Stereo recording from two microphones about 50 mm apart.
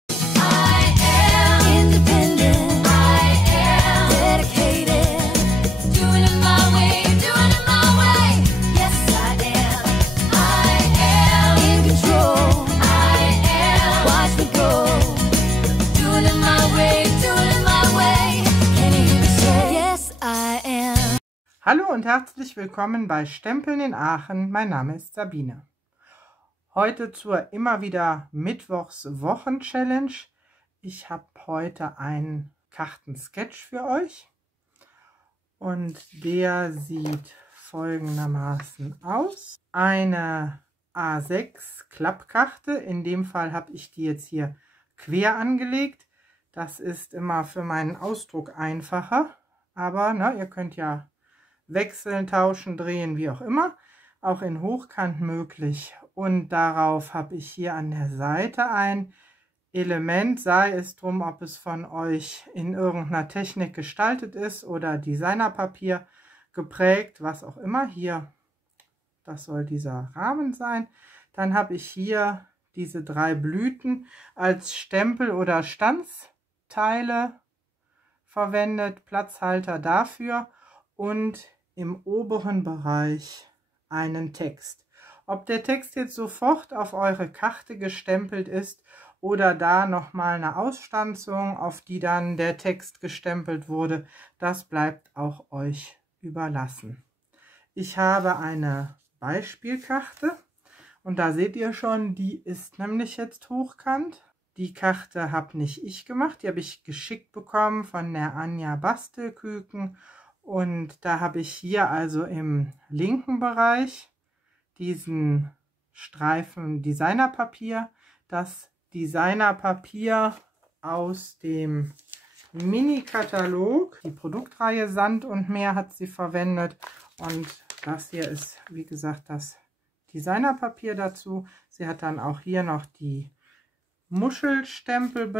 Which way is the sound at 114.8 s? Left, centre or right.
Right.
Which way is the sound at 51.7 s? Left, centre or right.
Centre.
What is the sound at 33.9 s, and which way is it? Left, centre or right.
Speech, centre.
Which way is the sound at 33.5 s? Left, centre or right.
Right.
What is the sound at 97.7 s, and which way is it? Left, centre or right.
Speech, right.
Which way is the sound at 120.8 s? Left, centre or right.
Right.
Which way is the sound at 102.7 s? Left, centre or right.
Centre.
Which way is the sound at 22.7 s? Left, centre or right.
Right.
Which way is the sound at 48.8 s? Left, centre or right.
Right.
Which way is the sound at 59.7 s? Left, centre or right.
Right.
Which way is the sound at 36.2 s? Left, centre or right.
Right.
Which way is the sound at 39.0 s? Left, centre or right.
Right.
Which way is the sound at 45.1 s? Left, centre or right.
Right.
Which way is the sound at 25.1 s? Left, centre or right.
Right.